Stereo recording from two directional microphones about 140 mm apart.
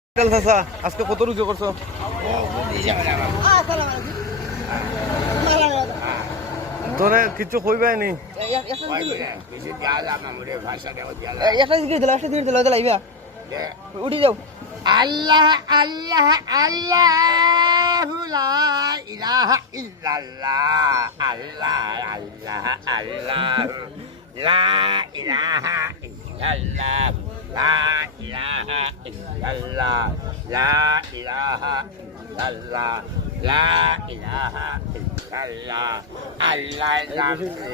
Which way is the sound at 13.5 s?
30° right (ahead or behind).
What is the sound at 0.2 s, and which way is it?
Speech, 50° right (ahead or behind).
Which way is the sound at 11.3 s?
30° right (ahead or behind).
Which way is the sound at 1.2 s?
45° right (ahead or behind).